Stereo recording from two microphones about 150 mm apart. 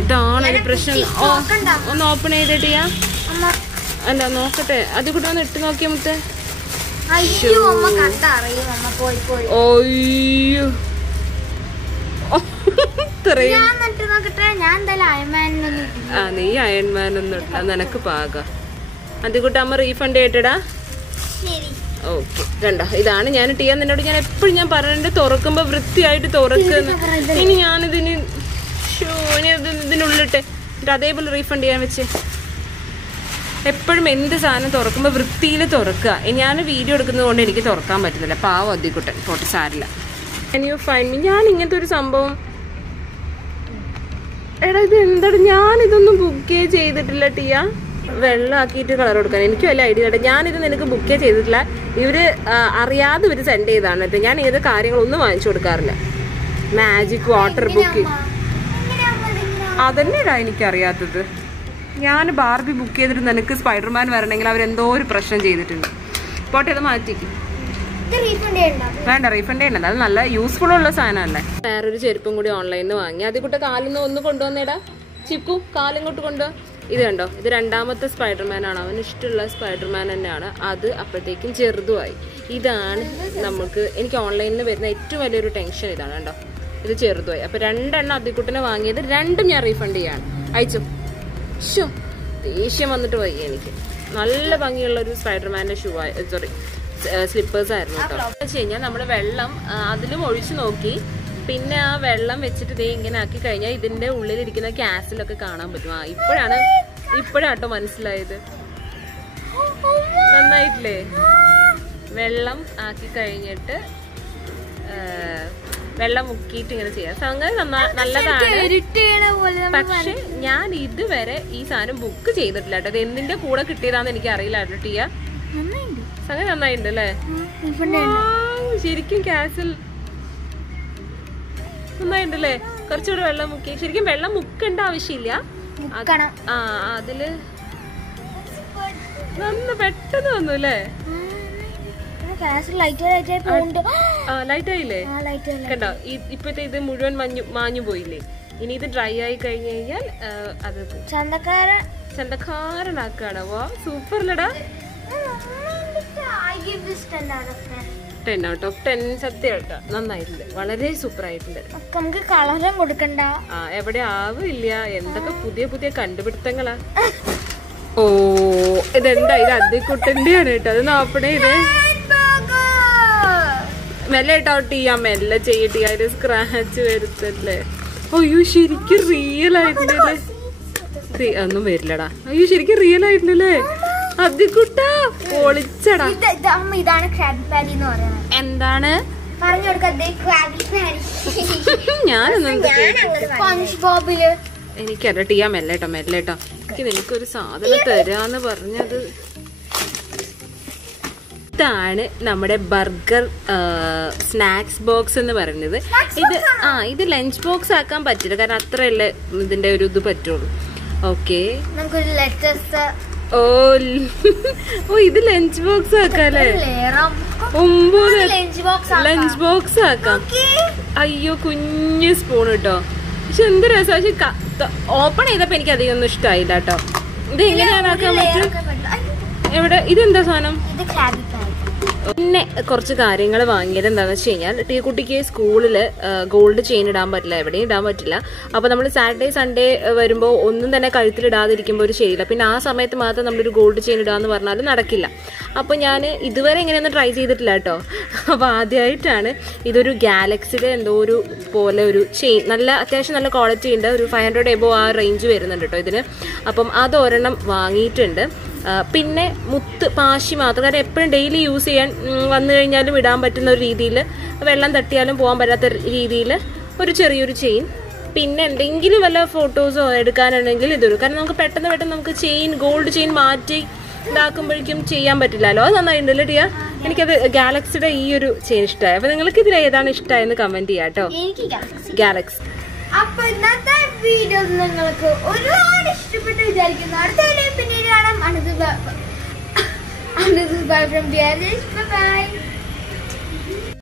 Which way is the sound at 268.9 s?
5° right (ahead or behind).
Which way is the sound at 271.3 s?
10° right (ahead or behind).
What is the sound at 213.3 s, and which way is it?
A woman's voice, 15° right (ahead or behind).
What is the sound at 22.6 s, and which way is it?
Speech, 20° right (ahead or behind).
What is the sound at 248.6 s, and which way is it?
A woman's voice, 5° right (ahead or behind).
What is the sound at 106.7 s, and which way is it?
Music, 50° right (ahead or behind).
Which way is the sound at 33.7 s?
10° right (ahead or behind).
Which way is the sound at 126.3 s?
Centre (ahead or behind).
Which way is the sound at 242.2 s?
5° right (ahead or behind).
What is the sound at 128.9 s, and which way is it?
A woman's voice, centre (ahead or behind).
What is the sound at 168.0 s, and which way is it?
Speech, 5° right (ahead or behind).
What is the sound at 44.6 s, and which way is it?
Speech, 20° right (ahead or behind).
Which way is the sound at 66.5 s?
Centre (ahead or behind).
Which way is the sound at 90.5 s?
25° right (ahead or behind).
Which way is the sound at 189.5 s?
25° right (ahead or behind).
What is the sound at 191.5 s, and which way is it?
Speech, 10° right (ahead or behind).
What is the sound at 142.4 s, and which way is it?
A child's voice, 55° right (ahead or behind).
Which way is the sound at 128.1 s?
Centre (ahead or behind).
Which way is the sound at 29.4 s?
15° right (ahead or behind).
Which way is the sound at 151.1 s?
55° right (ahead or behind).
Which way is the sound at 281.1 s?
40° right (ahead or behind).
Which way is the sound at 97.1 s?
5° right (ahead or behind).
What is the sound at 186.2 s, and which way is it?
Speech, 35° right (ahead or behind).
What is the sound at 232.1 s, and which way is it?
Speech, 10° right (ahead or behind).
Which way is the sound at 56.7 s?
10° right (ahead or behind).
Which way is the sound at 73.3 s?
25° right (ahead or behind).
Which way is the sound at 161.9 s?
45° right (ahead or behind).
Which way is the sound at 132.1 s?
Centre (ahead or behind).